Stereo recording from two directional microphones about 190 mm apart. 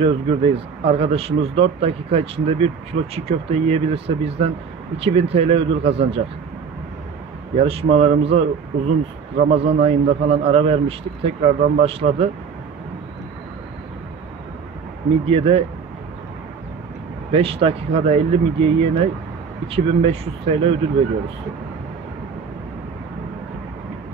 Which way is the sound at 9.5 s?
30° right (ahead or behind).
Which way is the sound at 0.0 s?
30° right (ahead or behind).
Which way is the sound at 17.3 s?
30° right (ahead or behind).